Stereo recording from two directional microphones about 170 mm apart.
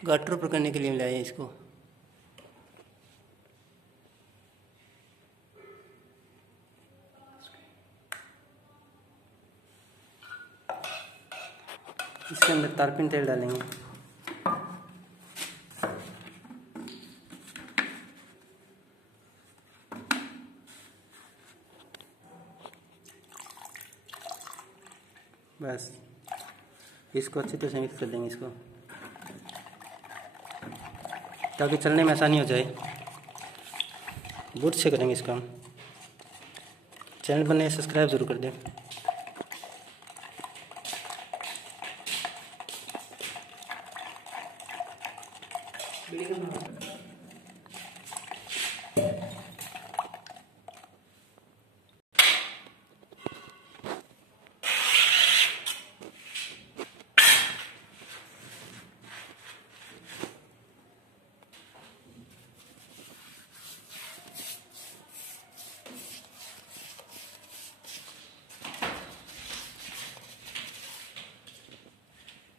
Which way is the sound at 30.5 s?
5° left (ahead or behind).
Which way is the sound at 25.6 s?
10° right (ahead or behind).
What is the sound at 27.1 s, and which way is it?
Speech, 15° right (ahead or behind).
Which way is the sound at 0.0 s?
20° right (ahead or behind).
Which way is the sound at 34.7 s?
5° right (ahead or behind).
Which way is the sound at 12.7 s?
15° right (ahead or behind).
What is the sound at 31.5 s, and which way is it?
Speech, 20° right (ahead or behind).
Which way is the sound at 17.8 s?
10° right (ahead or behind).